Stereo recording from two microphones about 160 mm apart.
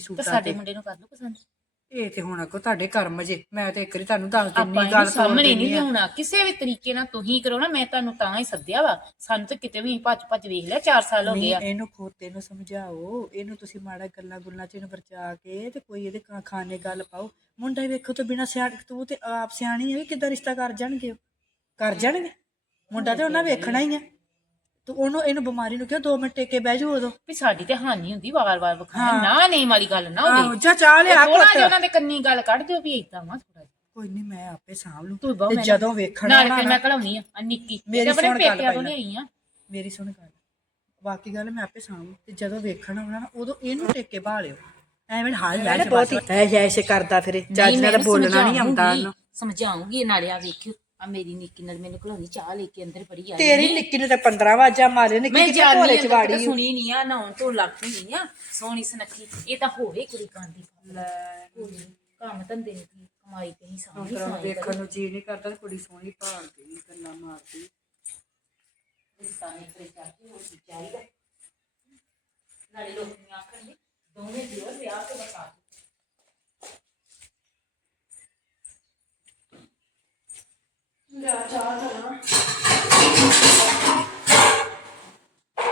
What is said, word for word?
ਤਾਂ ਸੂਟਾਂ ਸਾਡੇ ਤੇ ਮੁੰਡੇ ਨੂੰ ਕਰ ਲਓ ਪਸੰਦ। ਇਹ ਤੇ ਹੁਣ ਅੱਗੋਂ ਤੁਹਾਡੇ ਕਰਮ ਜੇ, ਮੈਂ ਤੇ ਇੱਕ ਵਾਰੀ ਤੁਹਾਨੂੰ ਦੱਸ ਆਪਾਂ ਦਿੰਨੀ ਗੱਲ ਇਹਨੂੰ ਤੋੜ ਸਾਹਮਣੇ ਨਹੀਂ ਦਿੰਨੀ ਆ। ਲਿਆਉਣਾ ਕਿਸੇ ਵੀ ਤਰੀਕੇ ਨਾਲ, ਤੁਸੀਂ ਕਰੋ ਨਾ। ਮੈਂ ਤੁਹਾਨੂੰ ਤਾਂ ਹੀ ਸੱਦਿਆ ਵਾ, ਸਾਨੂੰ ਤਾਂ ਕਿਤੇ ਵੀ ਭੱਜ ਭੱਜ ਵੇਖ ਲਿਆ, ਚਾਰ ਸਾਲ ਹੋ ਗਏ ਨਹੀਂ ਆ। ਇਹਨੂੰ ਖੋਤੇ ਨੂੰ ਸਮਝਾਓ, ਇਹਨੂੰ ਤੁਸੀਂ ਮਾੜਾ ਗੱਲਾਂ ਗੁੱਲਾਂ ਚ ਇਹਨੂੰ ਵਰਚਾ ਕੇ ਤੇ ਕੋਈ ਇਹਦੇ ਖਾ- ਖਾਨੇ ਗੱਲ ਪਾਓ। ਮੁੰਡਾ ਵੇਖੋ ਤੇ ਬਿਨਾਂ ਸਿਆਣ, ਤੂੰ ਤੇ ਆਪ ਸਿਆਣੀ ਹੈ, ਕਿੱਦਾਂ ਰਿਸ਼ਤਾ ਕਰ ਜਾਣਗੇ ਉਹ? ਕਰ ਜਾਣਗੇ ਮੁੰਡਾ ਤੇ ਉਹਨਾਂ ਵੇਖਣਾ ਹੀ ਆ। ਤੂੰ ਉਹਨੂੰ ਇਹਨੂੰ ਬਿਮਾਰੀ ਨੂੰ ਕਿਹਾ ਦੋ ਮਿੰਟ ਟੇਕੇ ਬਹਿ ਜਾਓ ਉਦੋਂ। ਵੀ ਸਾਡੀ ਤੇ ਹਾਨੀ ਹੁੰਦੀ ਵਾਰ ਵਾਰ ਵਿਖਾਣਾ ਨਾ, ਨਹੀਂ ਵਾਲੀ ਗੱਲ ਨਾ ਆਹੋ ਹੋਵੇ। ਜਾ ਚਾਹ ਲਿਆ ਥੋੜਾ ਜਿਹਾ ਘੁੱਟ। ਉਹਨਾਂ ਦੇ ਕੰਨੀ ਗੱਲ ਕੱਢ ਦਿਓ ਵੀ ਏਦਾਂ ਵਾ ਥੋੜਾ ਜਿਹਾ। ਕੋਈ ਨਹੀਂ ਮੈਂ ਆਪੇ ਸਾਂਭ ਲੂੰ ਤੂੰ ਬਹੁ ਤੇ ਮੈਂ ਜਦੋਂ ਵੇਖਣਾ ਨਾਲ ਨਾ ਫਿਰ ਮੈਂ ਘਲਾਉਣੀ ਆ ਆਹ ਨਿੱਕੀ ਮੇਰੀ ਮੇਰੇ ਆਪਣੇ ਸੁਣ ਗੱਲ ਪੇਕਿਆਂ ਤੋਂ ਪਹਿਲਾਂ। ਲਿਆਈ ਆ। ਮੇਰੀ ਸੁਣ ਗੱਲ, ਬਾਕੀ ਗੱਲ ਮੈਂ ਆਪੇ ਸਾਂਭ ਤੇ ਜਦੋਂ ਵੇਖਣਾ ਹੋਣਾ ਨਾ ਉਦੋਂ ਇਹਨੂੰ ਟੇਕੇ ਬਹਾ ਲਿਓ। ਐਵੇਂ ਹਾਲ ਲੈ ਬਹੁਤ ਐ ਐਸੇ ਕਰਦਾ ਫਿਰੇ, ਜੱਜ ਨਾਲ ਬੋਲਣਾ ਨਹੀਂ ਆਉਂਦਾ ਉਹਨੂੰ। ਸਮਝਾਉਂਗੀ ਨਾਲੇ ਆ ਵੇਖਿਓ ਆ ਮੇਰੀ ਨਿੱਕੀ ਨਾਲ ਮੈਨੂੰ ਘਲਾਉਣੀ ਚਾਹ ਲੈ ਕੇ ਅੰਦਰ ਬੜੀ ਆਈ। ਤੇਰੀ ਨਿੱਕੀ ਨੇ ਤਾਂ ਪੰਦਰਾਂ ਵਾਜਾਂ ਮਾਰੇ, ਨਿੱਕੀ ਮੈਂ ਕਿਤੇ ਭੋਲੇ ਚ ਵਾੜੀ ਜਾਣੀ ਸੁਣੀ ਨਹੀਂ ਆ, ਨਹਾਉਣ ਤੋਂ ਲੱਗ ਗਈ ਆ ਸੋਹਣੀ ਸੁਨੱਖੀ। ਇਹ ਤਾਂ ਹੋਵੇ ਕੁੜੀ ਕਾਂਦੀ ਕੰਮ ਧੰਦੇ ਨਹੀਂ ਕੀ ਕਮਾਈ ਤੇ ਨਹੀਂ ਸਾਂਭੀ। ਵੇਖਣ ਨੂੰ ਜੀ ਨਹੀਂ ਕਰਦਾ, ਕੁੜੀ ਸੋਹਣੀ ਭਾਲਦੀ ਗੱਲਾਂ ਮਾਰਦੀ। ਨਾਲੇ ਲੋਕ ਨਹੀਂ ਆਖਣਗੇ ਦੋਵੇਂ ਦਿਓ ਵਿਆਹ ਤੇ ਬਤਾ ਲਿਆ ਚਾਹ ਚਲਾ।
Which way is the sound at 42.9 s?
Centre (ahead or behind).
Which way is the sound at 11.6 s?
10° left (ahead or behind).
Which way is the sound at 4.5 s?
10° right (ahead or behind).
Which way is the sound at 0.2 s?
15° right (ahead or behind).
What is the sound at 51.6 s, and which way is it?
Speech, 20° right (ahead or behind).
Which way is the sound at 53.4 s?
Centre (ahead or behind).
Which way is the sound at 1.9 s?
10° left (ahead or behind).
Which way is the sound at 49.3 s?
30° right (ahead or behind).